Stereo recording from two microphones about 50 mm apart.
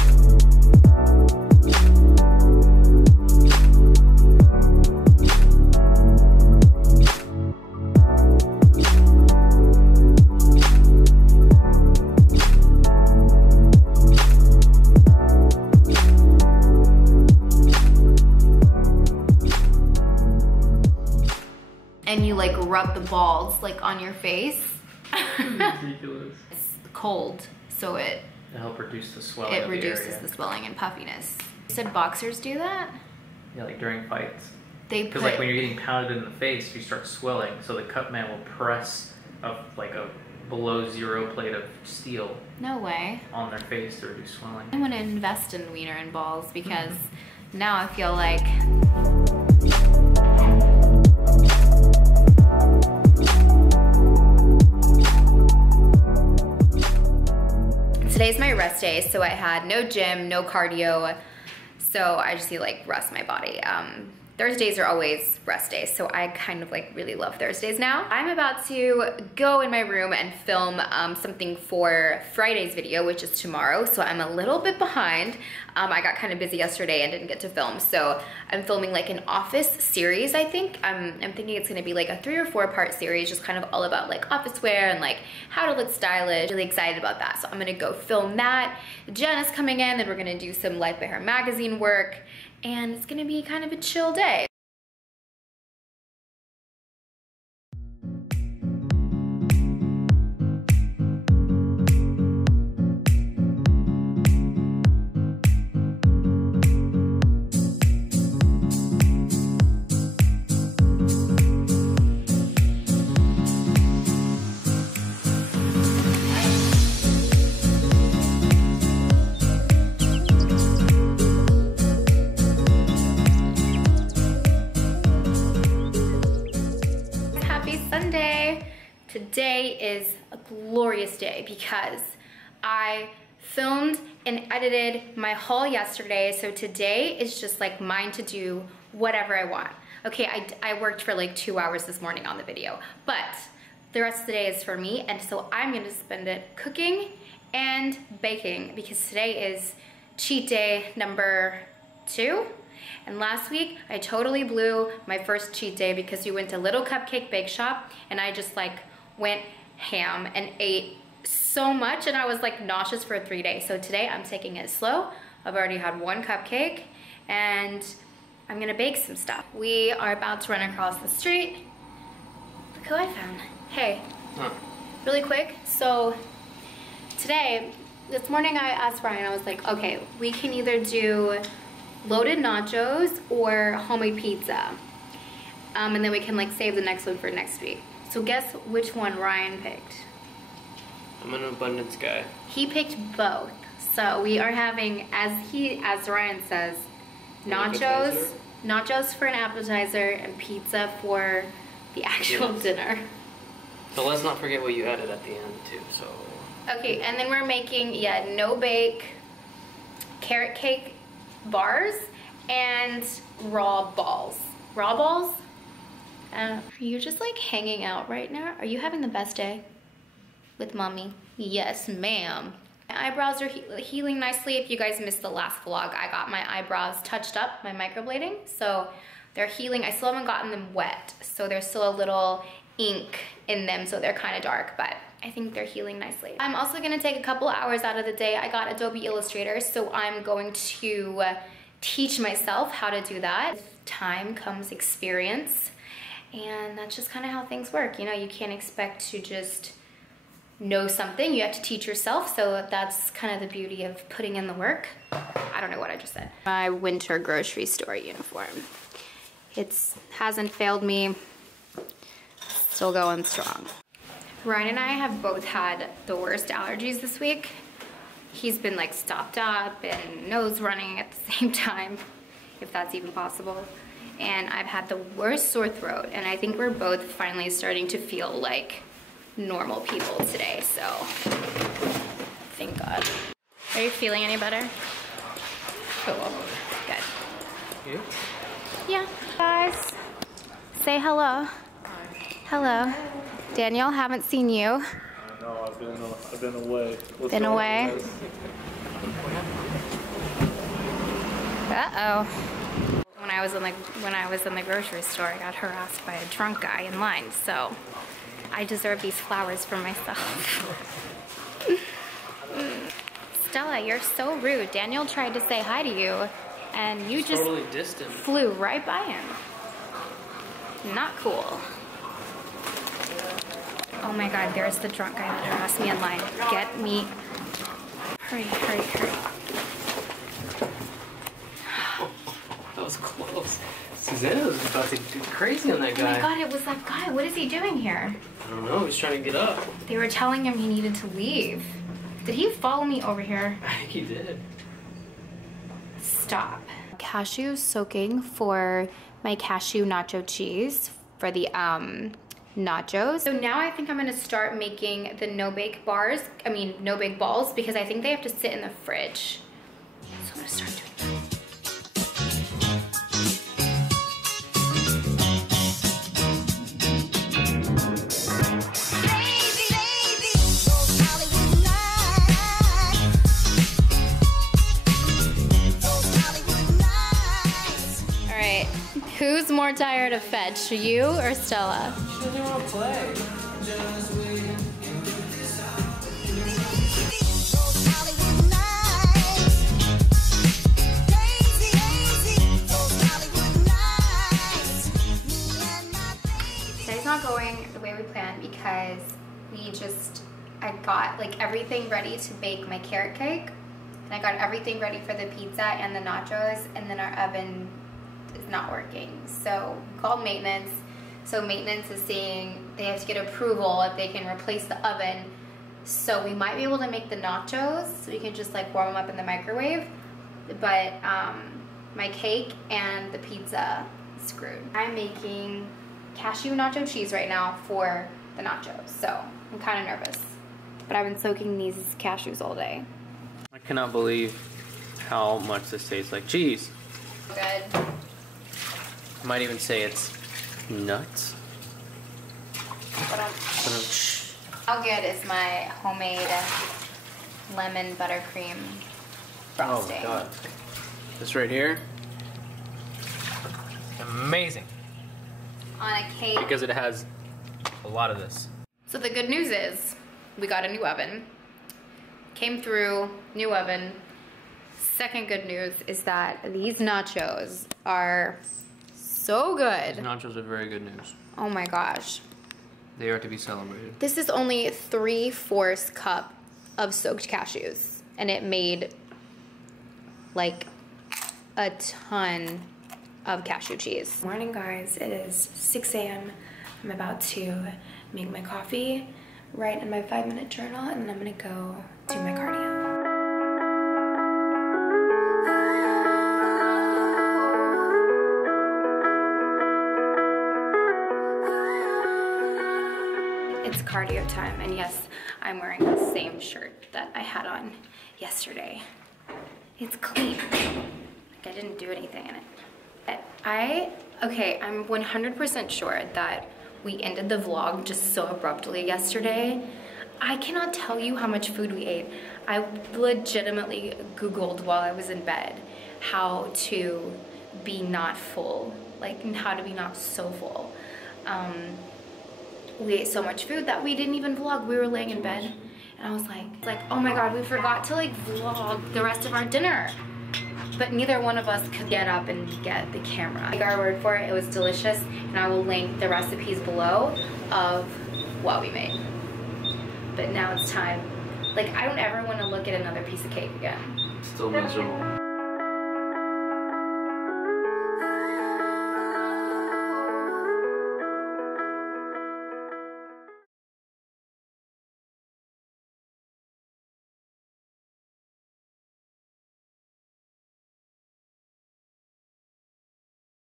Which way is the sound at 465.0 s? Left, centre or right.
Centre.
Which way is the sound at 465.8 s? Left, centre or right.
Right.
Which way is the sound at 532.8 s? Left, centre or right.
Centre.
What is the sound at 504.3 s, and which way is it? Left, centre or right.
A woman's voice, centre.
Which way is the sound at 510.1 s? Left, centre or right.
Left.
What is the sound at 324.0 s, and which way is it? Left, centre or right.
A woman's voice, centre.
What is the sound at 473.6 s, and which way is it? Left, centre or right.
Speech, centre.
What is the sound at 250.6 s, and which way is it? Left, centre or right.
A woman's voice, centre.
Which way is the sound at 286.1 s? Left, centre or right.
Left.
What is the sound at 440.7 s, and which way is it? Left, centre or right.
Speech, left.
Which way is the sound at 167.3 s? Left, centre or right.
Centre.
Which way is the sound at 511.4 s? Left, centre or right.
Centre.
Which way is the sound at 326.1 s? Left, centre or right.
Left.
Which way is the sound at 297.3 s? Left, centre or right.
Centre.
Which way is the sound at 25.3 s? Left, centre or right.
Centre.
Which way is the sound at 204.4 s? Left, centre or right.
Centre.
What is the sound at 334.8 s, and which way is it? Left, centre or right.
Speech, left.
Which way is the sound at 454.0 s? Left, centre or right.
Left.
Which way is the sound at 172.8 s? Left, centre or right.
Centre.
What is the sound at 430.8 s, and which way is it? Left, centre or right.
A woman's voice, left.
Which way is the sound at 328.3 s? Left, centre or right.
Left.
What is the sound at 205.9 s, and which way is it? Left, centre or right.
Speech, right.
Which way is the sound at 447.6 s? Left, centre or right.
Centre.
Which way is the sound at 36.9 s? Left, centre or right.
Left.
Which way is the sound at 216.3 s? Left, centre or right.
Centre.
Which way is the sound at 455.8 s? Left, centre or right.
Left.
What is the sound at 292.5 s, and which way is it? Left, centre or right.
A woman's voice, centre.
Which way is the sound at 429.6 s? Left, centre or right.
Centre.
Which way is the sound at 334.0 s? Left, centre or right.
Left.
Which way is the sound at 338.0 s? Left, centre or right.
Left.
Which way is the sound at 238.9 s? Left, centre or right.
Centre.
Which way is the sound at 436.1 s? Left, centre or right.
Centre.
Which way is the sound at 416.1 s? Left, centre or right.
Centre.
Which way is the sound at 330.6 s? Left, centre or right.
Left.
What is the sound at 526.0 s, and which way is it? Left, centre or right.
A woman's voice, centre.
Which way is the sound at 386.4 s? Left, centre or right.
Centre.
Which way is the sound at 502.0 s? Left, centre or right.
Centre.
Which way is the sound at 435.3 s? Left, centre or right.
Left.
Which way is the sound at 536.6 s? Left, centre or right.
Left.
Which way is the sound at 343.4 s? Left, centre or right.
Left.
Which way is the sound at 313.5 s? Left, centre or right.
Centre.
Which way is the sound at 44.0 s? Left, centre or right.
Left.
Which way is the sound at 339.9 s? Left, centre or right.
Centre.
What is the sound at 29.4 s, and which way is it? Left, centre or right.
A woman's voice, centre.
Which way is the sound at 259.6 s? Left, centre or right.
Centre.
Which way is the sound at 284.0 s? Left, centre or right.
Right.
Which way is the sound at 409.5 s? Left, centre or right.
Centre.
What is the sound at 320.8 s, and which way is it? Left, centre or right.
A woman's voice, left.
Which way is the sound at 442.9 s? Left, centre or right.
Left.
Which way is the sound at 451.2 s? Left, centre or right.
Centre.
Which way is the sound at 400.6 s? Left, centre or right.
Centre.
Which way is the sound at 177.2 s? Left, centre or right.
Centre.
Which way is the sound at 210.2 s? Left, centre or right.
Centre.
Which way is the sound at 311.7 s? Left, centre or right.
Left.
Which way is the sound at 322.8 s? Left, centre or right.
Left.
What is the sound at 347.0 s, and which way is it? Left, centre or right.
A woman's voice, centre.